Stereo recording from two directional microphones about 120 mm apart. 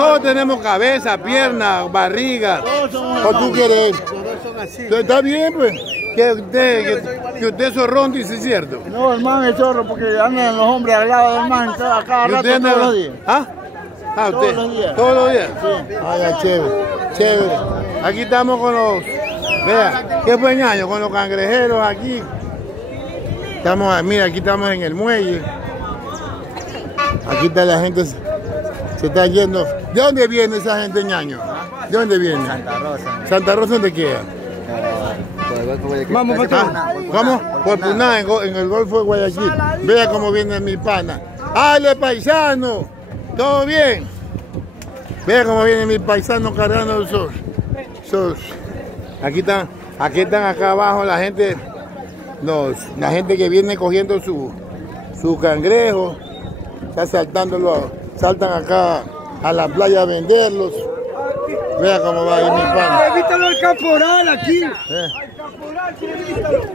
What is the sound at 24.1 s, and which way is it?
Speech, 15° left (ahead or behind).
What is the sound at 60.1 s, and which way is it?
A man's voice, 40° right (ahead or behind).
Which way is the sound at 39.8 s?
5° right (ahead or behind).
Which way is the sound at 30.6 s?
30° right (ahead or behind).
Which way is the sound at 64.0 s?
75° left (ahead or behind).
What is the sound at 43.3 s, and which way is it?
A man's voice, centre (ahead or behind).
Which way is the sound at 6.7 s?
5° right (ahead or behind).